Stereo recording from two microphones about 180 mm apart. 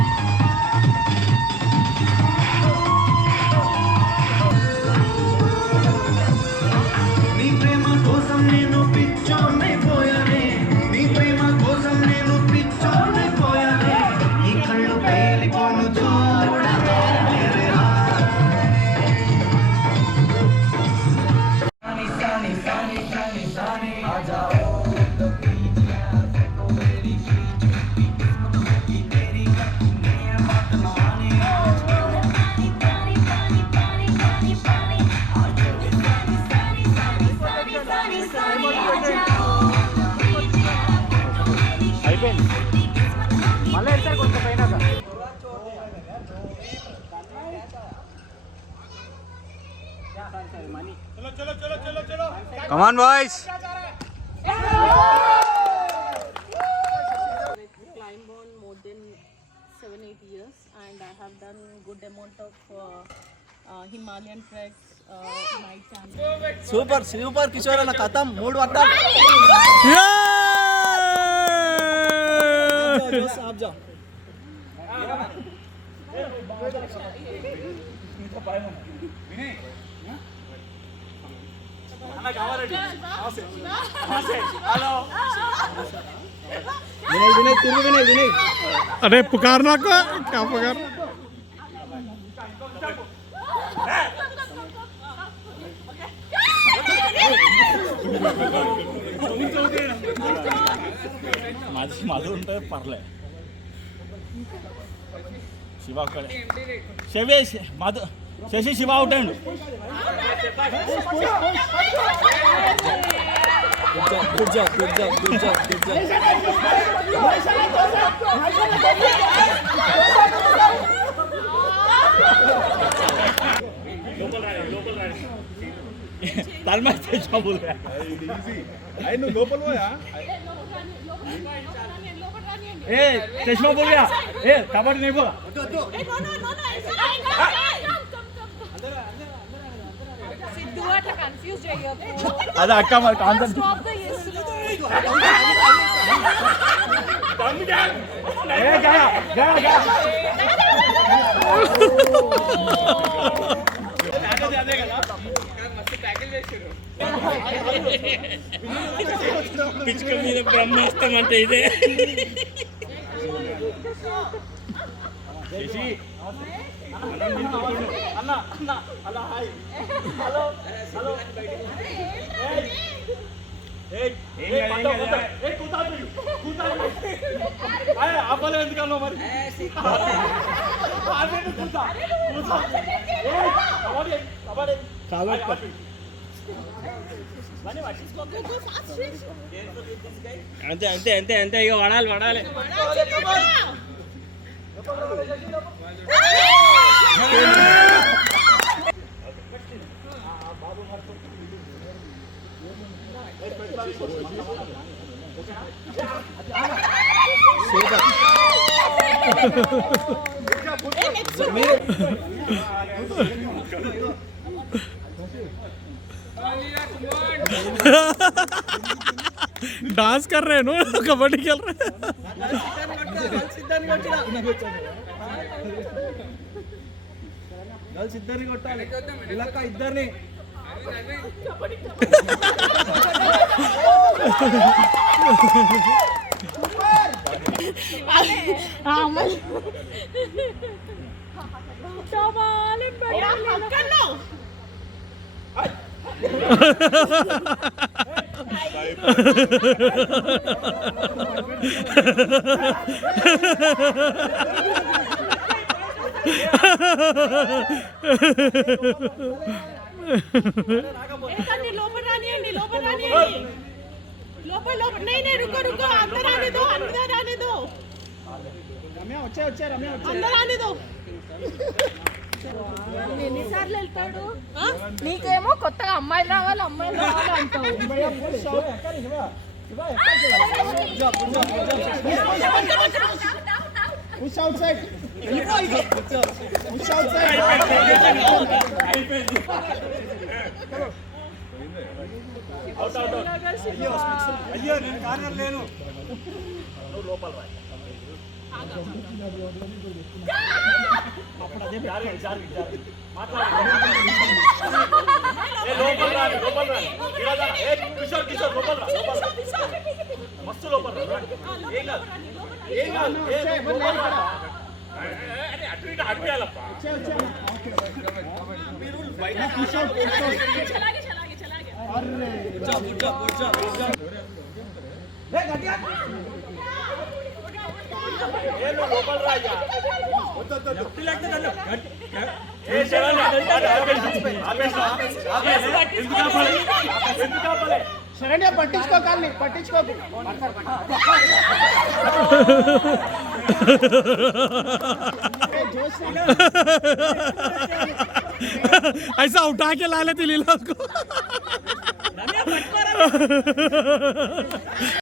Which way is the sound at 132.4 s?
60° right (ahead or behind).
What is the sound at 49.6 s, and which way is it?
Children playing, 65° right (ahead or behind).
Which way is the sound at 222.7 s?
90° right.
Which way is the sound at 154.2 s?
90° right.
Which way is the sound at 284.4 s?
45° left (ahead or behind).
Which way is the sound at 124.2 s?
60° right (ahead or behind).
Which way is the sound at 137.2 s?
5° right (ahead or behind).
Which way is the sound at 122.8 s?
40° right (ahead or behind).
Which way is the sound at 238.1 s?
45° right (ahead or behind).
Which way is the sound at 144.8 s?
30° right (ahead or behind).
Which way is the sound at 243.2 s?
50° right (ahead or behind).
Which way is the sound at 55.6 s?
Centre (ahead or behind).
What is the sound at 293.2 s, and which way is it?
Speech, 30° left (ahead or behind).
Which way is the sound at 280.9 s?
70° right (ahead or behind).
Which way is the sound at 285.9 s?
60° right (ahead or behind).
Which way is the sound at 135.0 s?
75° right (ahead or behind).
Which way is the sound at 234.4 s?
40° left (ahead or behind).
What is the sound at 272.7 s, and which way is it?
Speech, 45° left (ahead or behind).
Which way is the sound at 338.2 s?
50° left (ahead or behind).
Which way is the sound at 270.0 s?
35° right (ahead or behind).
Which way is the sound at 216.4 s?
90° right.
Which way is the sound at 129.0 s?
45° left (ahead or behind).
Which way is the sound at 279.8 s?
30° left (ahead or behind).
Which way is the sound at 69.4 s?
30° right (ahead or behind).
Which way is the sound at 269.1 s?
40° left (ahead or behind).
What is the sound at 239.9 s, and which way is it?
Speech, 35° left (ahead or behind).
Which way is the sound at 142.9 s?
Centre (ahead or behind).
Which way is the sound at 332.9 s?
Centre (ahead or behind).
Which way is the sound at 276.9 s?
90° right.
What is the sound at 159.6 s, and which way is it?
Speech, 50° right (ahead or behind).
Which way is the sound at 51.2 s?
35° right (ahead or behind).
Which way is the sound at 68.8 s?
90° right.